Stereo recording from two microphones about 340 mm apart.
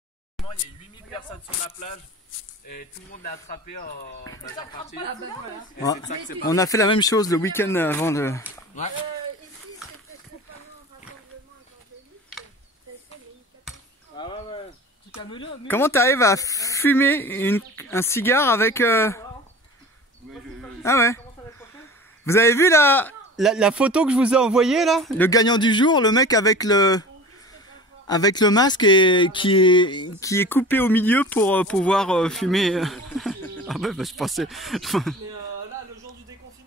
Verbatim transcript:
Il y a huit mille personnes sur la plage et tout le monde l'a attrapé en majeure partie. Ah bah voilà. Ouais. Ça que on a fait la même chose le week-end avant de... Ouais. Euh, ici c'était pendant un rassemblement évangélique. Ah ouais ouais. Comment t'arrives à fumer une, un cigare avec... Euh... Ah ouais. Vous avez vu la, la, la photo que je vous ai envoyée là? Le gagnant du jour, le mec avec le... avec le masque et qui est qui est coupé au milieu pour euh, pouvoir euh, fumer. Ah ouais, bah, je pensais. Mais euh, là, le jour du déconfinement.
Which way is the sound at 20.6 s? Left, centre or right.
Centre.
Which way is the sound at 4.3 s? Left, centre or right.
Centre.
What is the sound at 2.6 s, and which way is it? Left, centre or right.
Speech, left.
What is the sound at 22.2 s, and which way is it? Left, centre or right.
A man's voice, centre.